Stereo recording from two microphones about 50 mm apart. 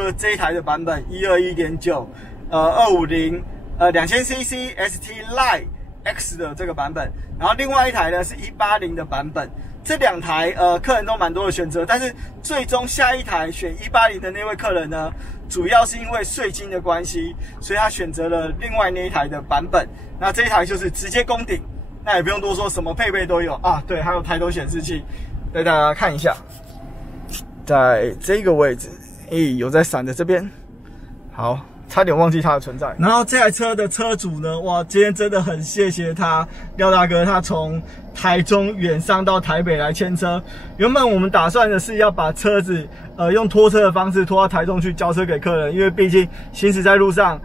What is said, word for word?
这一台的版本 一二一点九， 呃二五零，呃两千 C C S T Line X 的这个版本，然后另外一台呢是一八零的版本。这两台呃客人都蛮多的选择，但是最终下一台选一八零的那位客人呢，主要是因为税金的关系，所以他选择了另外那一台的版本。那这一台就是直接攻顶，那也不用多说，什么配备都有啊。对，还有抬头显示器，带大家看一下，在这个位置，诶，有在闪的这边，好。差点忘记它的存在。然后这台车的车主呢，哇，今天真的很谢谢他，廖大哥，他从台中远上到台北来牵车。原本我们打算的是要把车子，呃，用拖车的方式拖到台中去交车给客人，因为毕竟行驶在路上。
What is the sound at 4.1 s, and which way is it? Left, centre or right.
A man's voice, centre.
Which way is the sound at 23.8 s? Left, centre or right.
Left.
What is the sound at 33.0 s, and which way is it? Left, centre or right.
A man's voice, left.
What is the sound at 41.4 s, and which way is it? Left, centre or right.
A man's voice, centre.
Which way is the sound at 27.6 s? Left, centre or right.
Centre.